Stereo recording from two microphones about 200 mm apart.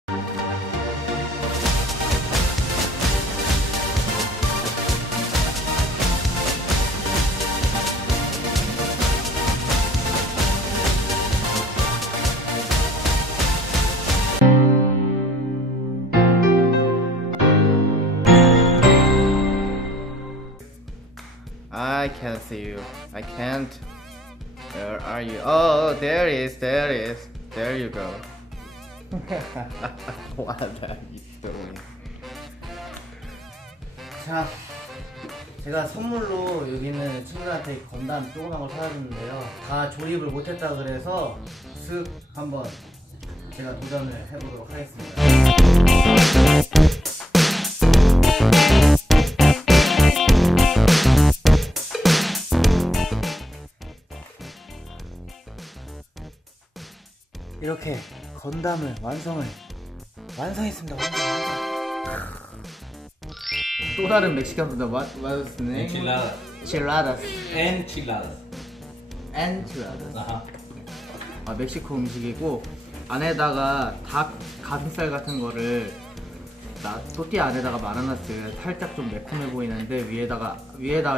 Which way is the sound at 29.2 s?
Centre (ahead or behind).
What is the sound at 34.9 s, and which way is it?
Music, centre (ahead or behind).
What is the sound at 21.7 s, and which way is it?
Speech, centre (ahead or behind).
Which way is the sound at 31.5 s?
Centre (ahead or behind).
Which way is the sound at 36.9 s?
Centre (ahead or behind).